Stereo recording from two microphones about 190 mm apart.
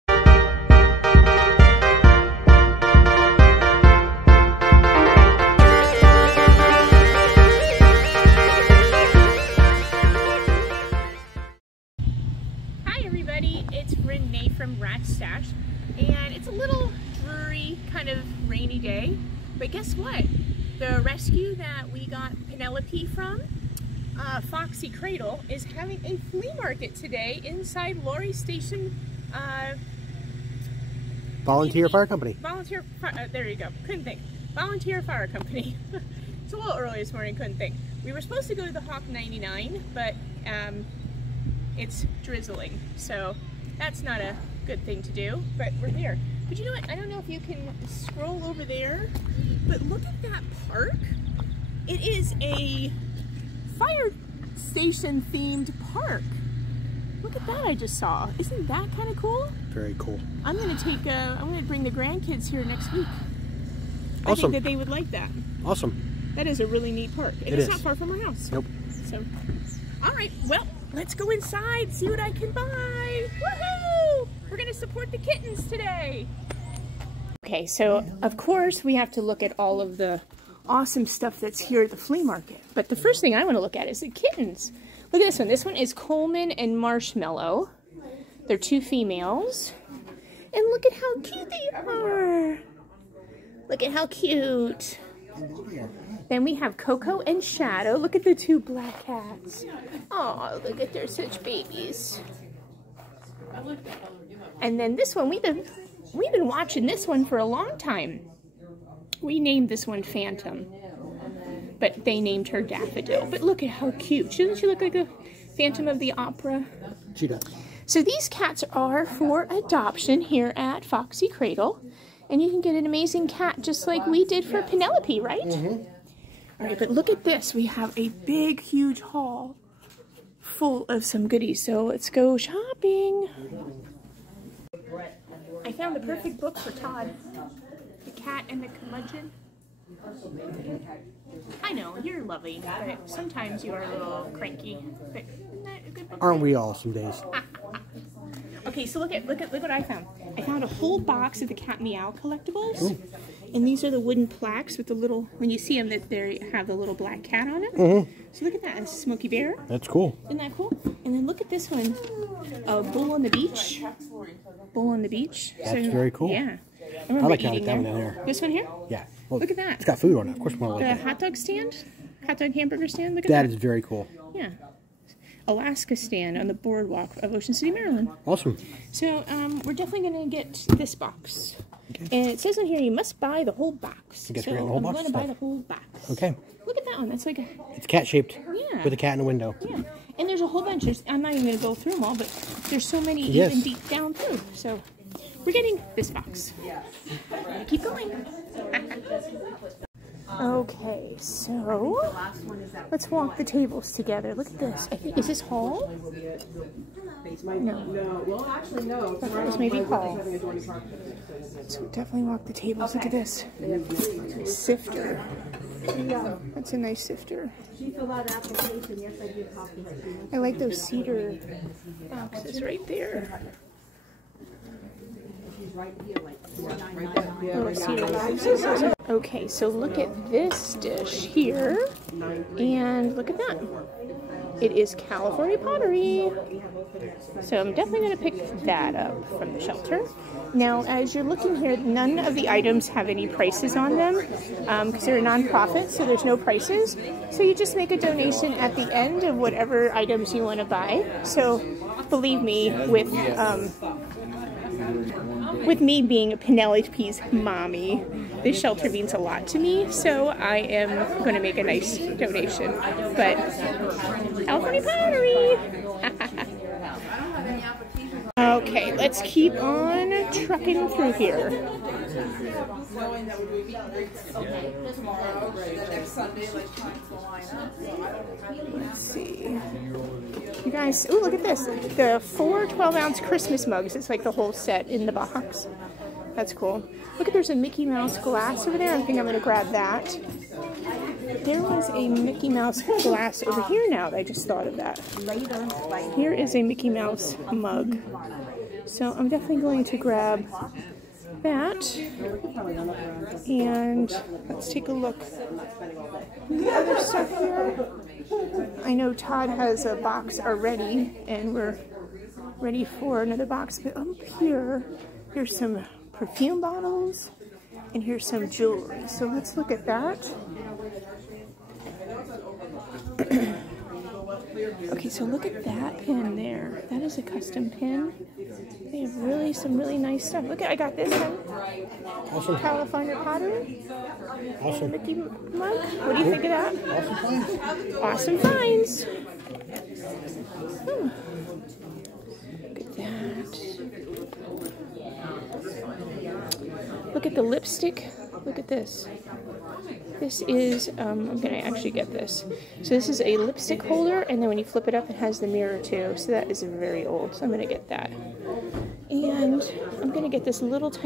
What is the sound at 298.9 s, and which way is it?
A woman's voice, 10° left (ahead or behind).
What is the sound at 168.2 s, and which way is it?
Speech, 40° right (ahead or behind).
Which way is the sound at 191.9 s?
50° right (ahead or behind).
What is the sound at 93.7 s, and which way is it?
Speech, 15° left (ahead or behind).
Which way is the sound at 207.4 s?
45° left (ahead or behind).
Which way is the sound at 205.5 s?
10° right (ahead or behind).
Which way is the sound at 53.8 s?
20° left (ahead or behind).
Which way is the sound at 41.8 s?
Centre (ahead or behind).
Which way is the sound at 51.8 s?
45° left (ahead or behind).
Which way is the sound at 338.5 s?
10° left (ahead or behind).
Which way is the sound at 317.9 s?
5° left (ahead or behind).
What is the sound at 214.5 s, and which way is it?
A woman's voice, 25° right (ahead or behind).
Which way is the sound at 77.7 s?
5° right (ahead or behind).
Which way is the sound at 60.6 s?
25° left (ahead or behind).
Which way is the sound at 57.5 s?
25° left (ahead or behind).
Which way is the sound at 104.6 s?
5° left (ahead or behind).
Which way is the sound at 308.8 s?
10° left (ahead or behind).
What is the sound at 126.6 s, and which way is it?
A woman's voice, 20° right (ahead or behind).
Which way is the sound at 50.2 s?
60° left (ahead or behind).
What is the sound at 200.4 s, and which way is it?
A woman's voice, 15° left (ahead or behind).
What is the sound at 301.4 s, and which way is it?
A woman's voice, 5° left (ahead or behind).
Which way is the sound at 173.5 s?
5° right (ahead or behind).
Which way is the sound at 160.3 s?
35° right (ahead or behind).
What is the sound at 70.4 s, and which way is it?
A woman's voice, 35° left (ahead or behind).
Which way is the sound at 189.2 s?
5° left (ahead or behind).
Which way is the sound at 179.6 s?
35° right (ahead or behind).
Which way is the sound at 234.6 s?
Centre (ahead or behind).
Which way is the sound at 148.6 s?
5° left (ahead or behind).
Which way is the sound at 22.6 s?
Centre (ahead or behind).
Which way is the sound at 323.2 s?
Centre (ahead or behind).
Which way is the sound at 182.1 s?
35° right (ahead or behind).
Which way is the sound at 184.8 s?
15° right (ahead or behind).